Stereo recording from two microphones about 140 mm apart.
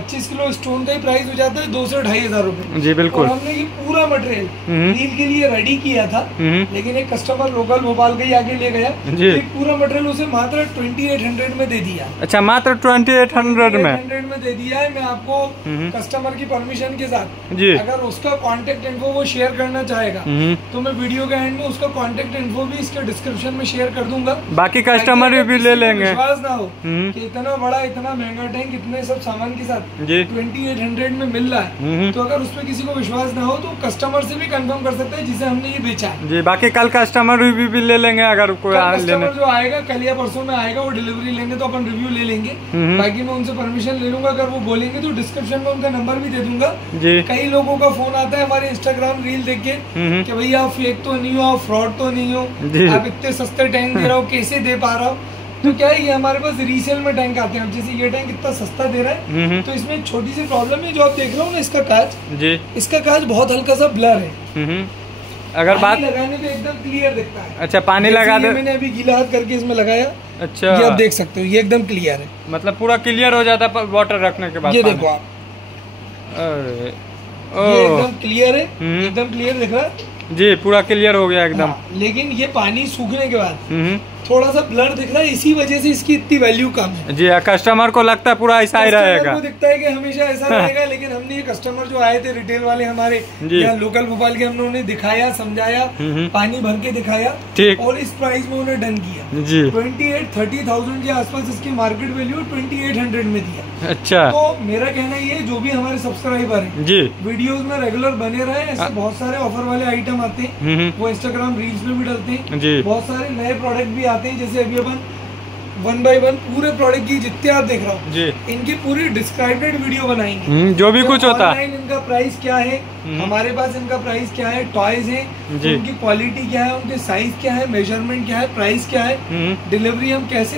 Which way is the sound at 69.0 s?
80° right.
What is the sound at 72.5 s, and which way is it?
A man's voice, 5° left (ahead or behind).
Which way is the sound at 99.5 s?
Centre (ahead or behind).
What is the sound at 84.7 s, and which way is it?
A man's voice, 75° right (ahead or behind).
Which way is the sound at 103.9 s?
10° right (ahead or behind).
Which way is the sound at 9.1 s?
5° right (ahead or behind).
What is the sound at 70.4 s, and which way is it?
A man's voice, centre (ahead or behind).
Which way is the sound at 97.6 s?
Centre (ahead or behind).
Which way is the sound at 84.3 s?
90° right.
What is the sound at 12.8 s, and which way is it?
Speech, 25° right (ahead or behind).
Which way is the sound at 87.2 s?
5° right (ahead or behind).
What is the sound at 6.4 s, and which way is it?
Speech, 10° right (ahead or behind).